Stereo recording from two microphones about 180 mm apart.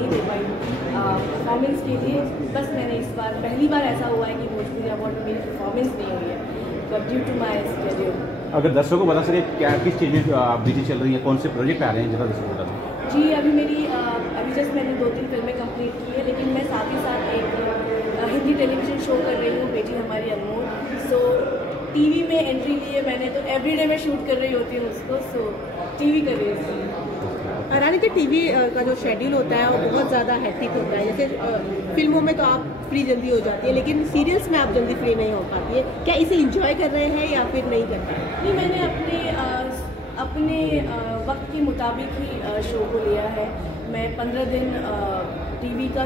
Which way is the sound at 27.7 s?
85° left.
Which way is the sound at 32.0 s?
50° left (ahead or behind).